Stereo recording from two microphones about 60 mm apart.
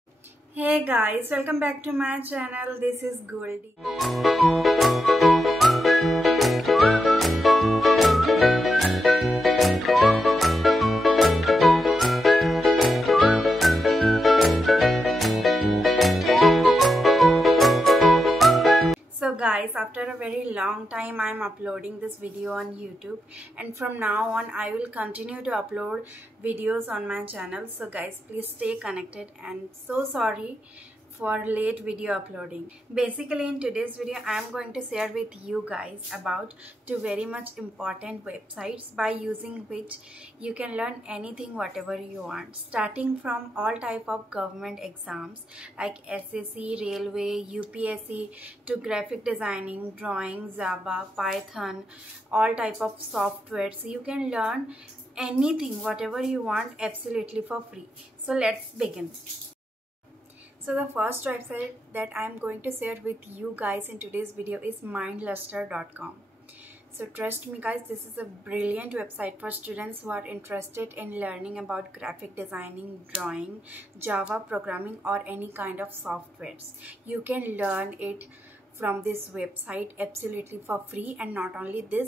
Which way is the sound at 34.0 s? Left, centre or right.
Centre.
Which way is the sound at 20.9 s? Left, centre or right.
Right.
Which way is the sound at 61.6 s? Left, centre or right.
Right.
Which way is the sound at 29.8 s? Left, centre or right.
Right.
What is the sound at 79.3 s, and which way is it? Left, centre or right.
A woman's voice, right.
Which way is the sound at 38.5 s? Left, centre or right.
Centre.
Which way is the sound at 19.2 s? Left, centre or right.
Right.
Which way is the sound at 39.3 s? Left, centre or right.
Right.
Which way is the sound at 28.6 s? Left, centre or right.
Centre.